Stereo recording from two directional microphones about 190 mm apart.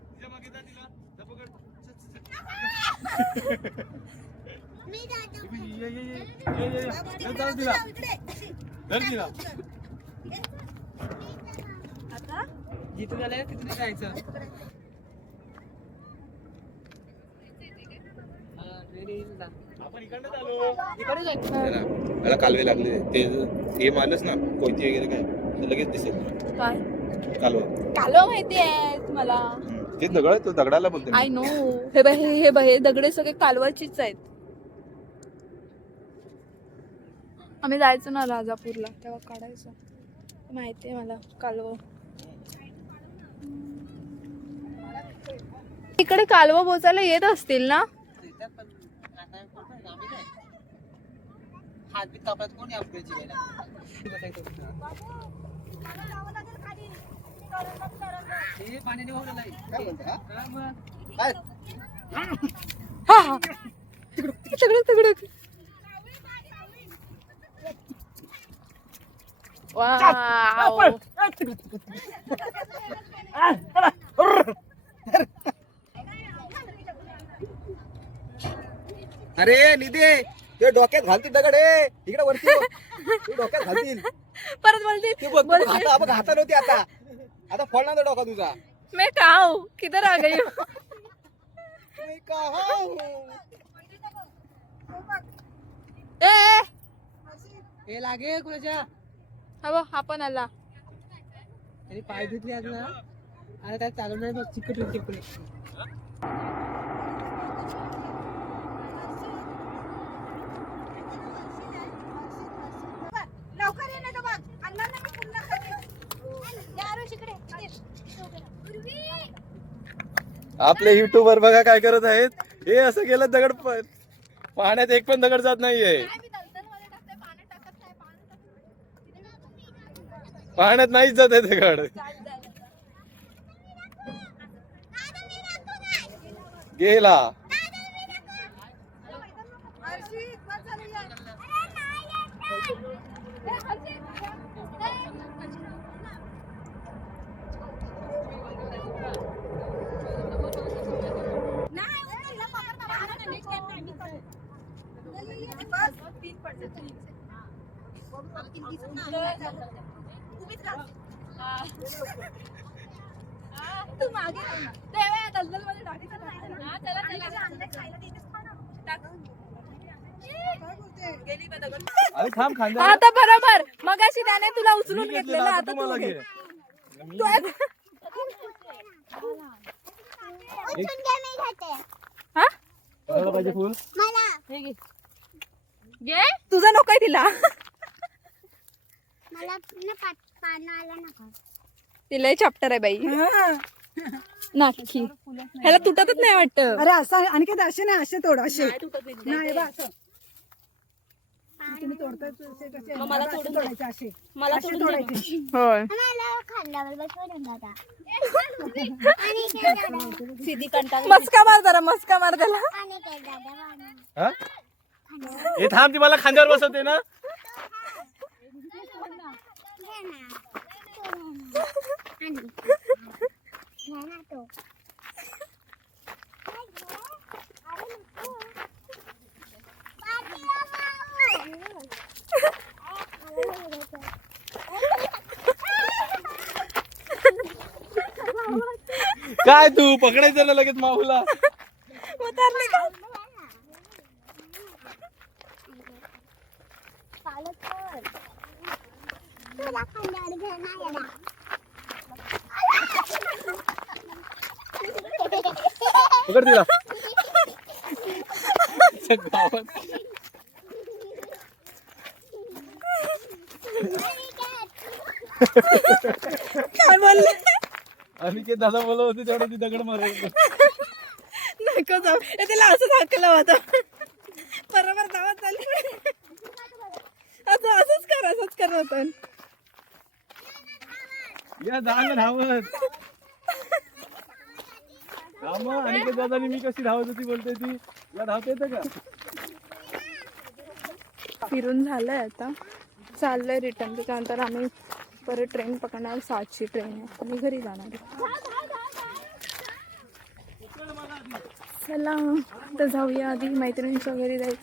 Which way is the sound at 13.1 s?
50° left (ahead or behind).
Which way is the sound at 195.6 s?
35° right (ahead or behind).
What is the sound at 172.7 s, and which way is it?
A woman's voice, 10° right (ahead or behind).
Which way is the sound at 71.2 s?
25° left (ahead or behind).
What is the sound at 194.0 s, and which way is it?
Speech, 60° left (ahead or behind).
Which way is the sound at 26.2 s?
60° right (ahead or behind).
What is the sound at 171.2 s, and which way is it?
A woman's voice, 15° right (ahead or behind).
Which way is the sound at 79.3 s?
60° right (ahead or behind).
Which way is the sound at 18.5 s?
30° left (ahead or behind).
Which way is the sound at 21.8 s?
40° right (ahead or behind).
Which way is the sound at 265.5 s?
25° right (ahead or behind).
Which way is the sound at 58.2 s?
55° left (ahead or behind).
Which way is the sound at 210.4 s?
40° left (ahead or behind).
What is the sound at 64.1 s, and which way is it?
Speech, 20° right (ahead or behind).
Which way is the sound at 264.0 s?
30° left (ahead or behind).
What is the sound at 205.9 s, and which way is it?
Speech, 35° left (ahead or behind).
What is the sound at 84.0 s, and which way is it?
A woman's voice, centre (ahead or behind).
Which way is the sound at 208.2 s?
15° right (ahead or behind).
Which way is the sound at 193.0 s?
50° left (ahead or behind).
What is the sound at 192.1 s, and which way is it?
Speech, centre (ahead or behind).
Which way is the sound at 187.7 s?
10° left (ahead or behind).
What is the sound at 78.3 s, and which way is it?
Vehicle, 55° left (ahead or behind).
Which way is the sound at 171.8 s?
35° right (ahead or behind).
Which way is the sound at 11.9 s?
10° right (ahead or behind).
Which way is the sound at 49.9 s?
25° right (ahead or behind).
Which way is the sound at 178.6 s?
15° left (ahead or behind).